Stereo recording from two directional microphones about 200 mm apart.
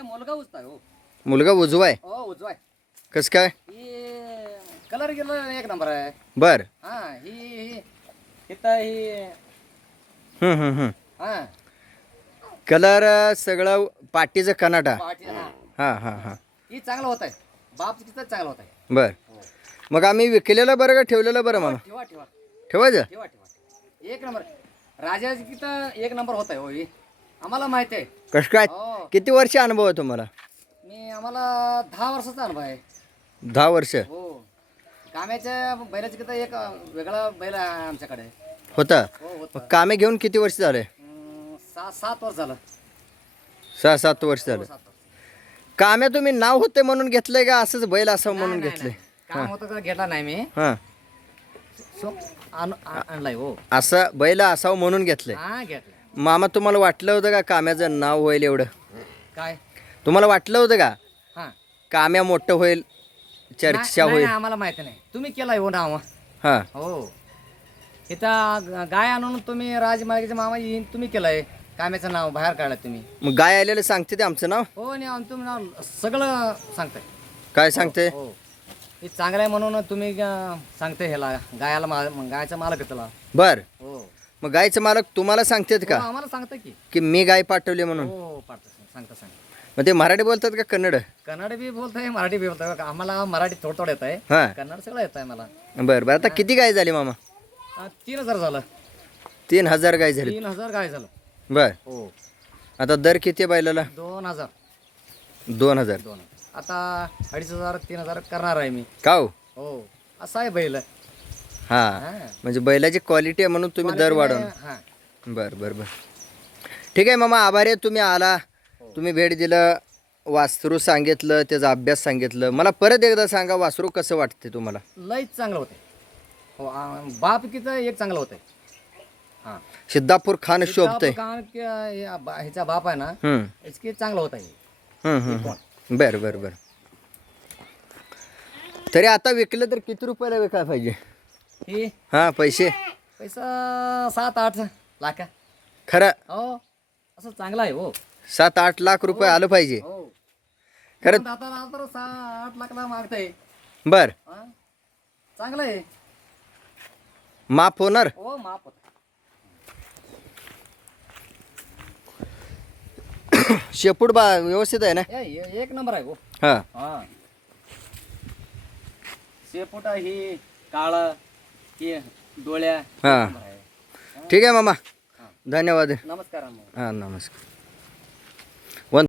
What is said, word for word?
मुलगा उचताय हो. मुलगा उजवाय हो उजवाय. कस काय कलर गेला एक नंबर आहे. बर हा ही इथं ही हम्म हम्म हम्म हा कलर सगळं पाटीचं कनाटा. हा हा हा ही चांगलं होत आहे. बाप तिथं चांगलं होत आहे. बर मग आम्ही विकलेलं बरं का ठेवलेलं बरं मामा? ठेवा ठेवा ठेवायचं. ठेवा ठेवा एक नंबर राजाची तिथं एक नंबर होत आहे हो. ही आम्हाला माहिती आहे. कसं काय किती वर्ष अनुभव आहे तुम्हाला? मी आम्हाला दहा वर्षाचा अनुभव आहे. दहा वर्ष हो. काम्याच्या बैलाची तिथं एक वेगळा बैल आमच्याकडे होता. कामे घेऊन किती वर्ष झाले? सहा सात वर्ष झालं. सहा सात वर्ष झालं. काम्या तुम्ही नाव होते म्हणून घेतलंय का असंच बैल असं म्हणून घेतलंय? काम होतं का घेतला नाही मी. हा आणलाय हो. असं बैल असावं म्हणून घेतलंय. हा घेतलं. मामा तुम्हाला वाटलं होतं का काम्याचं नाव होईल एवढं? काय तुम्हाला वाटलं होतं का हा काम्या मोठं होईल चर्चा होईल? आम्हाला माहिती नाही. तुम्ही केलाय हो नाव. हा हो इथं गाय आणून तुम्ही राजमार्गाचे मामा येईन तुम्ही केलंय. काम्याचं नाव बाहेर काढलं तुम्ही. मग गाय आलेलं सांगते ते आमचं नाव? हो नाही तुम्ही नाव सगळं सांगताय. काय सांगते? हो हे चांगलं आहे म्हणून तुम्ही सांगते ह्याला गायाला गायचा मालक त्याला. बर हो मग गायचं मालक तुम्हाला सांगतात का? आम्हाला सांगता की की मी गाय पाठवली म्हणून? हो पाठवतो सांगता सांगता. मग ते मराठी बोलतात का कन्नड? कन्नड बी बोलताय मराठी बी बोलताय. आम्हाला मराठी थोडं थोडं येत आहे. हा कन्नड सगळं येत आहे मला. बरं बरं आता किती गाय झाली मामा? तीन हजार झालं. तीन हजार गाय झाली. तीन हजार गाय झालं. बर हो आता दर किती बैलाला? दोन हजार. दोन हजार दोन आता अडीच हजार तीन हजार करणार आहे मी. का हो असं आहे बैल. हा म्हणजे बैलाची क्वालिटी आहे म्हणून तुम्ही दर वाढवून. बर बर बर ठीक आहे मामा आभारी आहे तुम्ही आला. तुम्ही भेट दिलं वासरू सांगितलं त्याचा अभ्यास सांगितलं. मला परत एकदा सांगा वासरू कसं वाटते तुम्हाला? लय चांगलं होतं हो. बाप किती एक चांगलं होतं. हा सिद्धापूर खान शोभतय. ह्याचा बाप आहे ना इसके चांगलं होत आहे. बर बर बर तरी आता विकलं तर किती रुपयाला विकायला पाहिजे? हा पैसे पैसा सात आठ लाख. खरं हो असं चांगलं आहे हो. सात आठ लाख रुपये आलं पाहिजे खरं. आता आठ लाखला मागताय. बर चांगलं आहे. माफ होणार? हो माफ होत. शेपूट बा व्यवस्थित आहे ना? एक नंबर आहे हो. हा हा शेपूट ही काळ ही डोळ्या. हा ठीक आहे मामा धन्यवाद. नमस्कार. हा नमस्कार. वन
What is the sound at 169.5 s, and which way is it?
Speech, 5° right (ahead or behind).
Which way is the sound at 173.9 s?
Centre (ahead or behind).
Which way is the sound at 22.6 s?
5° left (ahead or behind).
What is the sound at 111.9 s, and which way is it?
Speech, 5° left (ahead or behind).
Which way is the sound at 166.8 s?
20° right (ahead or behind).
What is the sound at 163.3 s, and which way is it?
Speech, centre (ahead or behind).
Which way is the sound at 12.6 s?
Centre (ahead or behind).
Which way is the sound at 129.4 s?
Centre (ahead or behind).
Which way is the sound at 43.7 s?
Centre (ahead or behind).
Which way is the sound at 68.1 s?
Centre (ahead or behind).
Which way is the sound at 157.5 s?
Centre (ahead or behind).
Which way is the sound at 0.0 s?
Centre (ahead or behind).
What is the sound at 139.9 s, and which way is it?
Speech, 20° left (ahead or behind).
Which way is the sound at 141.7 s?
Centre (ahead or behind).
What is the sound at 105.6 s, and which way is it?
Speech, centre (ahead or behind).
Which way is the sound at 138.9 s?
Centre (ahead or behind).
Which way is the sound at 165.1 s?
20° right (ahead or behind).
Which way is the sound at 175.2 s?
Centre (ahead or behind).